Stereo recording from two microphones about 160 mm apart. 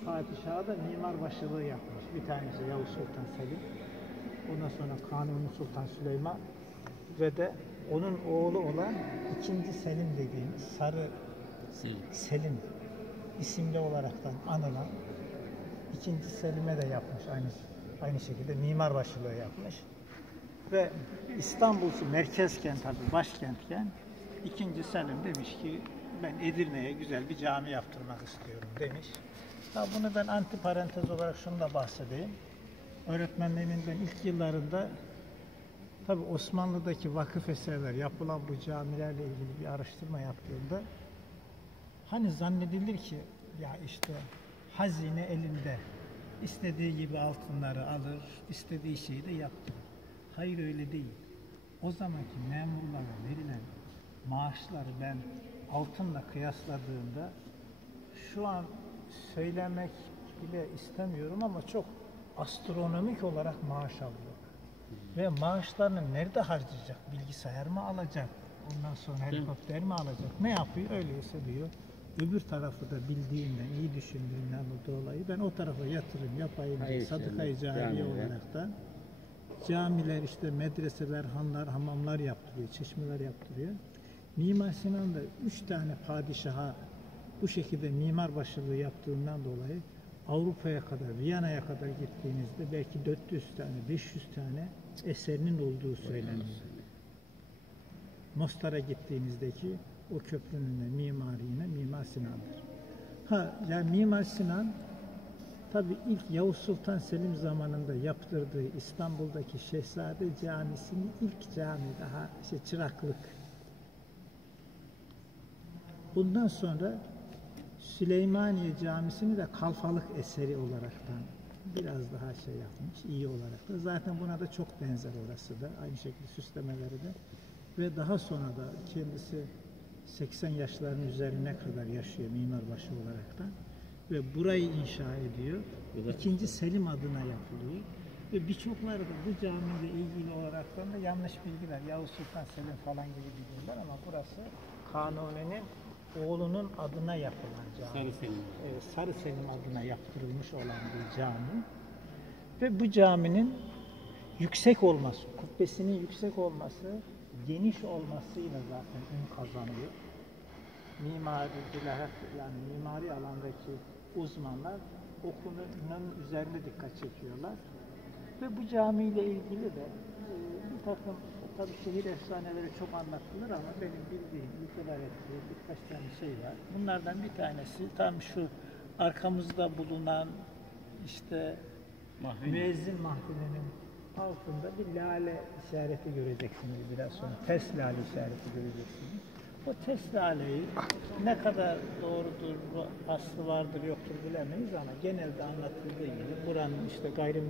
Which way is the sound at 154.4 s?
45° right (ahead or behind).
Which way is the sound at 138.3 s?
50° left (ahead or behind).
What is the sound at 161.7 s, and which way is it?
A woman's voice, centre (ahead or behind).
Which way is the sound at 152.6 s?
70° right (ahead or behind).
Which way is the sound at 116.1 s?
20° right (ahead or behind).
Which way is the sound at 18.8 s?
20° right (ahead or behind).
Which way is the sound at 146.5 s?
Centre (ahead or behind).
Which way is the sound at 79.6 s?
20° right (ahead or behind).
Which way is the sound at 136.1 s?
20° left (ahead or behind).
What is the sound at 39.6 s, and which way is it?
Speech, 20° left (ahead or behind).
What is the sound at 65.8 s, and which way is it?
Speech, 5° left (ahead or behind).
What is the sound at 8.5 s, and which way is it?
Speech, 25° right (ahead or behind).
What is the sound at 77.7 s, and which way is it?
Speech, 25° left (ahead or behind).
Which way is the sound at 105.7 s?
15° right (ahead or behind).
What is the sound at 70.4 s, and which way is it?
Speech, 10° right (ahead or behind).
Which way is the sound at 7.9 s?
15° right (ahead or behind).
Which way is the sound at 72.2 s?
20° right (ahead or behind).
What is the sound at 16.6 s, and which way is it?
Speech, 25° right (ahead or behind).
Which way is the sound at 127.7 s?
25° right (ahead or behind).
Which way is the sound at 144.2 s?
45° left (ahead or behind).